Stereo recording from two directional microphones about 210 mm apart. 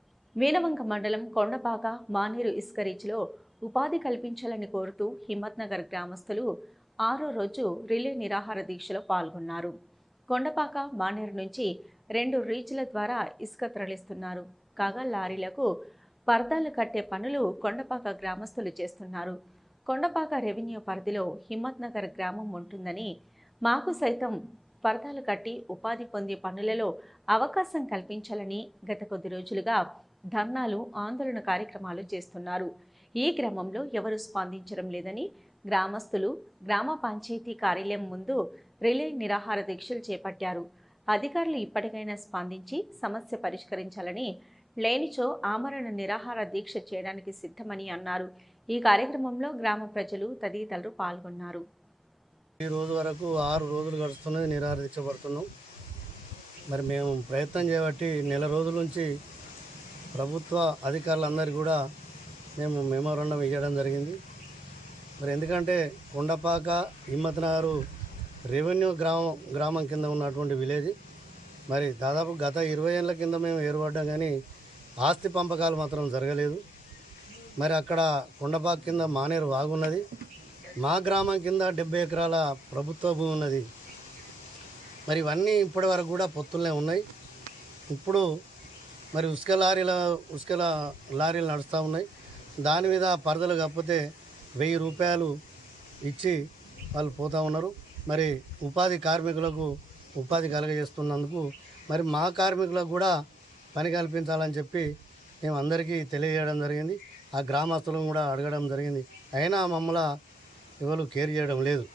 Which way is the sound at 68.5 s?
5° right (ahead or behind).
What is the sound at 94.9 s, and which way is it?
Speech, 25° right (ahead or behind).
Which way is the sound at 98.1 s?
30° right (ahead or behind).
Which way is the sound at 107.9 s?
20° right (ahead or behind).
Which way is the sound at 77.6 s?
5° right (ahead or behind).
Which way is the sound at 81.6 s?
25° right (ahead or behind).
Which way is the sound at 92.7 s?
25° right (ahead or behind).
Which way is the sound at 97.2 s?
5° right (ahead or behind).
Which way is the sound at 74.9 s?
5° right (ahead or behind).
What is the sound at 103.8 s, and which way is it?
Speech, 20° right (ahead or behind).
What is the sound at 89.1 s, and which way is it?
A man's voice, 25° right (ahead or behind).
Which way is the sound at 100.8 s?
Centre (ahead or behind).